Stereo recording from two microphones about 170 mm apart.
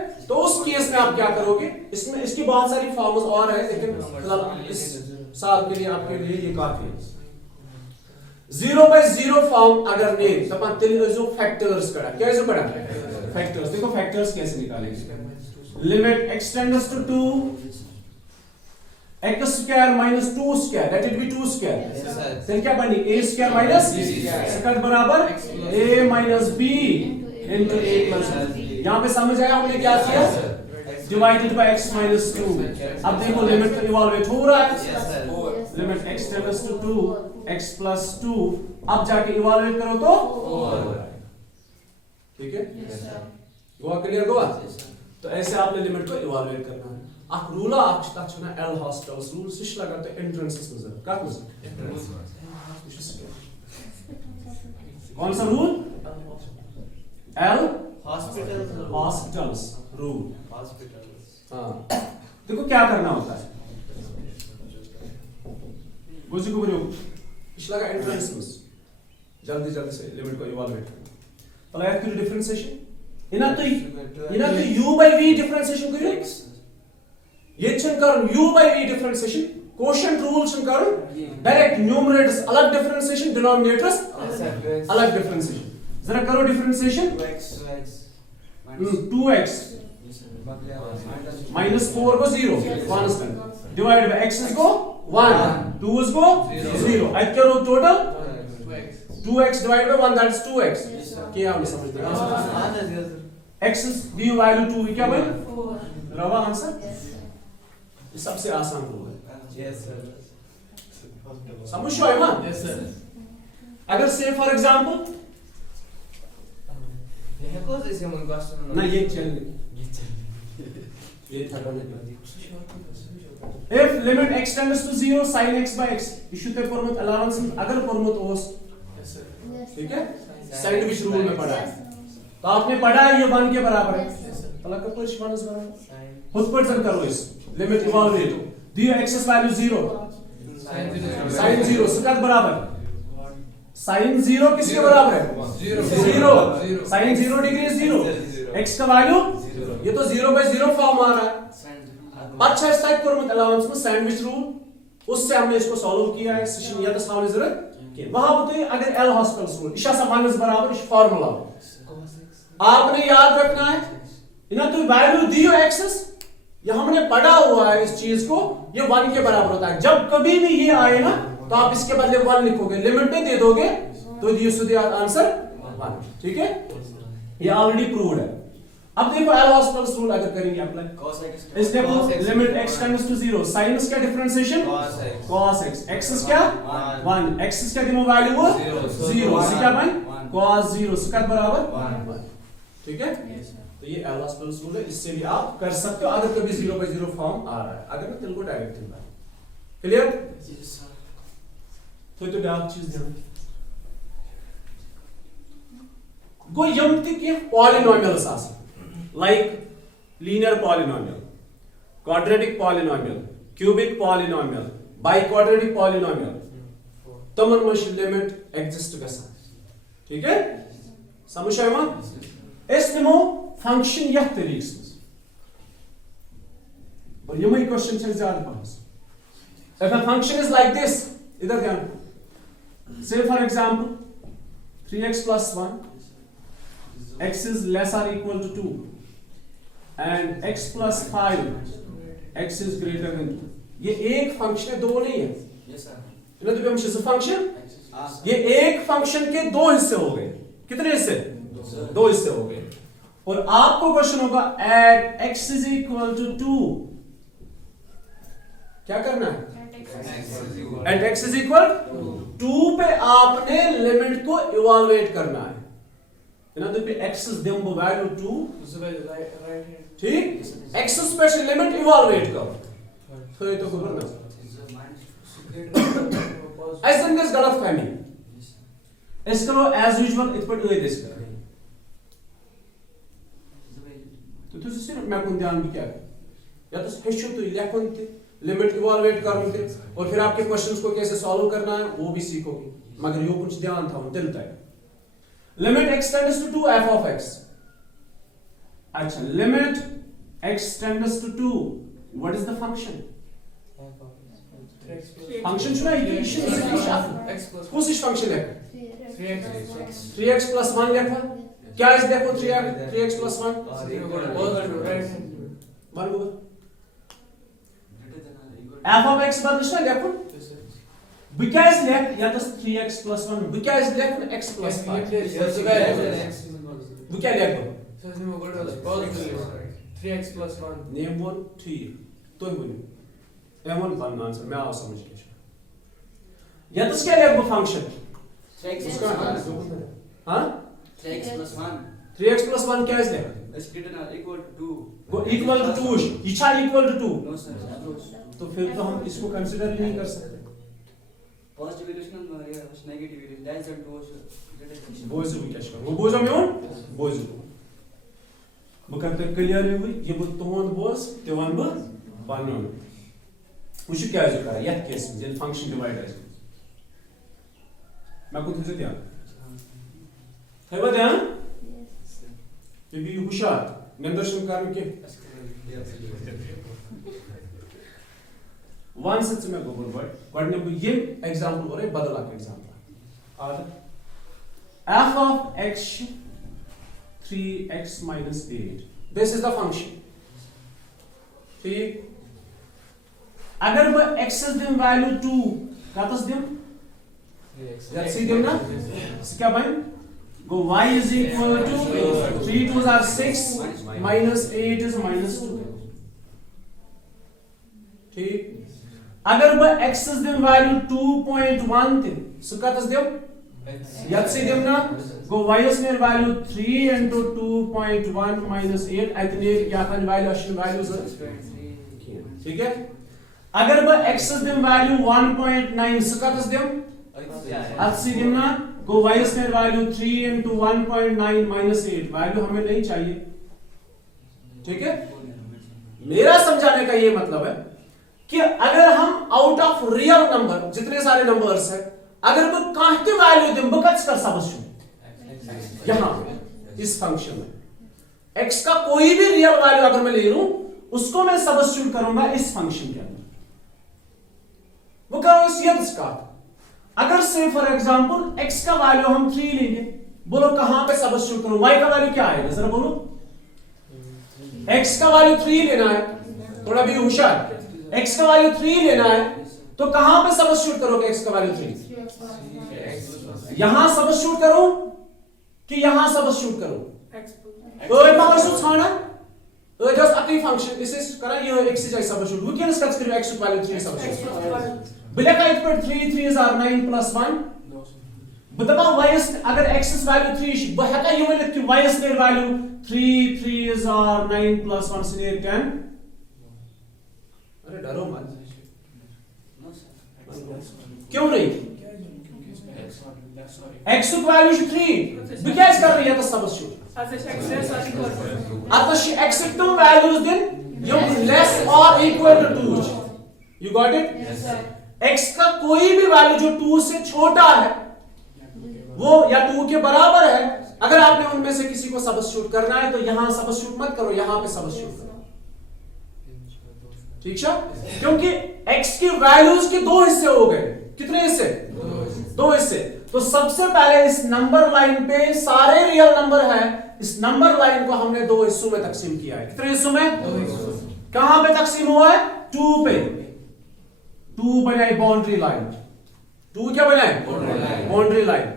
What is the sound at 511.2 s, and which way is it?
Speech, 20° right (ahead or behind).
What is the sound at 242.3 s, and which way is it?
Speech, 15° right (ahead or behind).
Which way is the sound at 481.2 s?
20° right (ahead or behind).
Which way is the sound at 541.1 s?
15° right (ahead or behind).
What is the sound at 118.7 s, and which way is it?
A man's voice, 15° right (ahead or behind).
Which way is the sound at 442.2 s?
25° right (ahead or behind).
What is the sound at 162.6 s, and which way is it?
A man's voice, 20° right (ahead or behind).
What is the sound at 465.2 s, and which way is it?
A woman's voice, centre (ahead or behind).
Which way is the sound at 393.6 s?
15° right (ahead or behind).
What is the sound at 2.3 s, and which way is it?
A man's voice, 20° right (ahead or behind).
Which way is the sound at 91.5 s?
20° right (ahead or behind).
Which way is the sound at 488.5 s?
20° right (ahead or behind).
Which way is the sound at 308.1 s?
20° right (ahead or behind).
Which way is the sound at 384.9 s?
20° right (ahead or behind).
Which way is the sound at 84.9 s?
20° right (ahead or behind).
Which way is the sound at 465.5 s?
20° right (ahead or behind).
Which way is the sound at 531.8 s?
20° right (ahead or behind).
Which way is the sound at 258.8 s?
20° right (ahead or behind).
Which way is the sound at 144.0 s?
15° right (ahead or behind).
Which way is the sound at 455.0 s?
20° right (ahead or behind).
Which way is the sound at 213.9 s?
15° right (ahead or behind).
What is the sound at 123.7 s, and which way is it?
A man's voice, 15° right (ahead or behind).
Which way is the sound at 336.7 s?
15° right (ahead or behind).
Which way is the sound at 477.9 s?
20° right (ahead or behind).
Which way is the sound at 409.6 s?
15° right (ahead or behind).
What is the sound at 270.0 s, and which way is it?
A man's voice, 25° right (ahead or behind).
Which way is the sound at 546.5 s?
20° right (ahead or behind).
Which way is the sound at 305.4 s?
20° right (ahead or behind).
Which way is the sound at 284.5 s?
20° right (ahead or behind).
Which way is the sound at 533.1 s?
20° right (ahead or behind).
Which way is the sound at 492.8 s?
20° right (ahead or behind).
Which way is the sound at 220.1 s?
25° right (ahead or behind).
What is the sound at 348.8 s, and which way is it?
A man's voice, 20° right (ahead or behind).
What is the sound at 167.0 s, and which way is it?
A woman's voice, 20° right (ahead or behind).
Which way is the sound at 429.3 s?
20° right (ahead or behind).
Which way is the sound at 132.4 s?
20° right (ahead or behind).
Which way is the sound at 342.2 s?
20° right (ahead or behind).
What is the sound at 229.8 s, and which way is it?
A woman's voice, 20° right (ahead or behind).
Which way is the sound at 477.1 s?
5° right (ahead or behind).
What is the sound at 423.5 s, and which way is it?
A man's voice, 20° right (ahead or behind).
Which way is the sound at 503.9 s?
20° right (ahead or behind).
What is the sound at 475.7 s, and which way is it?
A woman's voice, 20° right (ahead or behind).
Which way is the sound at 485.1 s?
20° right (ahead or behind).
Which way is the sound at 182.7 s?
15° right (ahead or behind).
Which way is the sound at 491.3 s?
20° right (ahead or behind).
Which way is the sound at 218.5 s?
30° right (ahead or behind).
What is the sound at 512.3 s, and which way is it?
A man's voice, centre (ahead or behind).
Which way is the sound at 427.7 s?
20° right (ahead or behind).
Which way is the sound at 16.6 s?
20° right (ahead or behind).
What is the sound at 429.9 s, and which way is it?
A woman's voice, 20° right (ahead or behind).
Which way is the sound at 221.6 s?
20° right (ahead or behind).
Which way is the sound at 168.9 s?
20° right (ahead or behind).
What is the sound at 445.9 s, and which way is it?
A woman's voice, 20° right (ahead or behind).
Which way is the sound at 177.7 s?
20° right (ahead or behind).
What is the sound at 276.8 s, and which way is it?
Speech, 25° right (ahead or behind).